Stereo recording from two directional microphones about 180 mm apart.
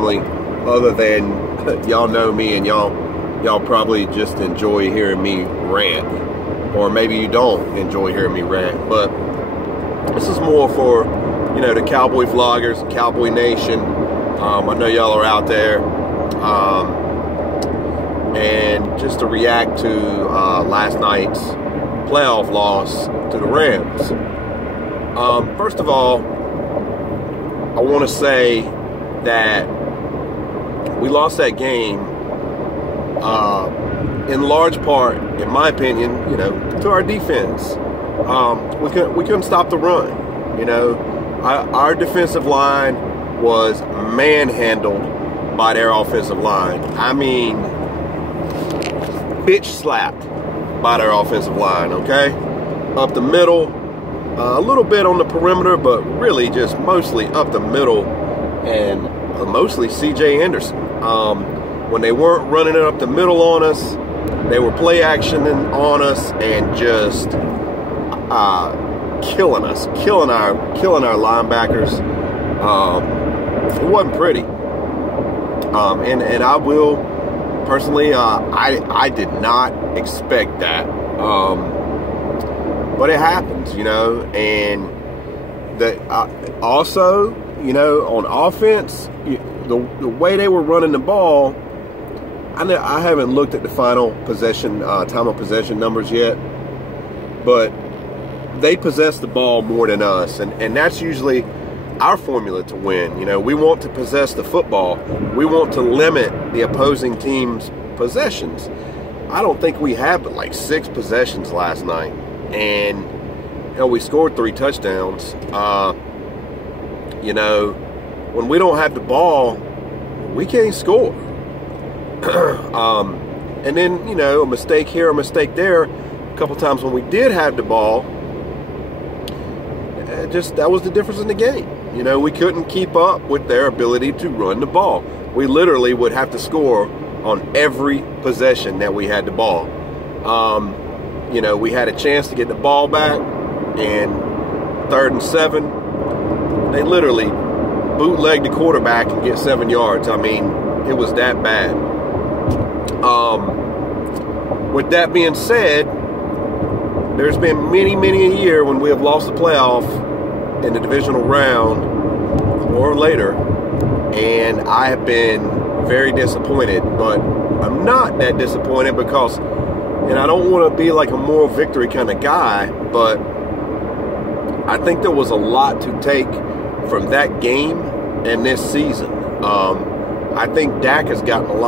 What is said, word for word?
Other than y'all know me and y'all y'all probably just enjoy hearing me rant, or maybe you don't enjoy hearing me rant, but this is more for, you know, the cowboy vloggers, Cowboy Nation. um, I know y'all are out there, um, and just to react to uh, last night's playoff loss to the Rams. Um, first of all, I want to say that we lost that game uh, in large part, in my opinion, you know, to our defense. Um, we couldn't we couldn't stop the run. You know, our, our defensive line was manhandled by their offensive line. I mean, bitch slapped by their offensive line. Okay, up the middle, uh, a little bit on the perimeter, but really just mostly up the middle, and uh, mostly C J Anderson. Um, when they weren't running it up the middle on us, they were play actioning on us and just uh, killing us, killing our, killing our linebackers. Um, it wasn't pretty. Um, and and I will personally, uh, I I did not expect that. Um, but it happens, you know. And that uh, also, you know, on offense, you, the the way they were running the ball. I know I haven't looked at the final possession, uh, time of possession numbers yet, but they possess the ball more than us, and, and that's usually our formula to win. You know, we want to possess the football. We want to limit the opposing team's possessions. I don't think we had but like six possessions last night, and hell, we scored three touchdowns. Uh, you know, when we don't have the ball, we can't score. um, and then, you know, a mistake here, a mistake there. A couple times when we did have the ball, uh, just that was the difference in the game. You know, we couldn't keep up with their ability to run the ball. We literally would have to score on every possession that we had the ball. Um, you know, we had a chance to get the ball back, and third and seven, they literally bootleg the quarterback and get seven yards. I mean, it was that bad. Um, with that being said, there's been many, many a year when we have lost the playoff in the divisional round or later, and I have been very disappointed. But I'm not that disappointed because, and I don't want to be like a moral victory kind of guy, but I think there was a lot to take from that game and this season. Um, I think Dak has gotten a lot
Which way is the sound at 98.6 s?
15° left (ahead or behind).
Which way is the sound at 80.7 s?
10° left (ahead or behind).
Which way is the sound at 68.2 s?
10° left (ahead or behind).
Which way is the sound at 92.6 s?
15° left (ahead or behind).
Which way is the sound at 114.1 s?
5° left (ahead or behind).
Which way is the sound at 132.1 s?
10° left (ahead or behind).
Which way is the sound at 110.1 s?
5° left (ahead or behind).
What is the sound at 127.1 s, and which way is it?
Speech, 5° left (ahead or behind).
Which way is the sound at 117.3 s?
10° left (ahead or behind).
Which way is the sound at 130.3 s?
5° left (ahead or behind).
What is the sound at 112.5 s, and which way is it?
Speech, 5° left (ahead or behind).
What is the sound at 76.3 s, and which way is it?
Speech, 10° left (ahead or behind).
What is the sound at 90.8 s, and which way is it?
Speech, 15° left (ahead or behind).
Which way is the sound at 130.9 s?
25° right (ahead or behind).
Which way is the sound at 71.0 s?
5° left (ahead or behind).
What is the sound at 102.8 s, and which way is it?
Speech, 5° left (ahead or behind).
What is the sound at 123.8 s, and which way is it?
Speech, 10° left (ahead or behind).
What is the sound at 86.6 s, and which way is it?
Speech, 15° left (ahead or behind).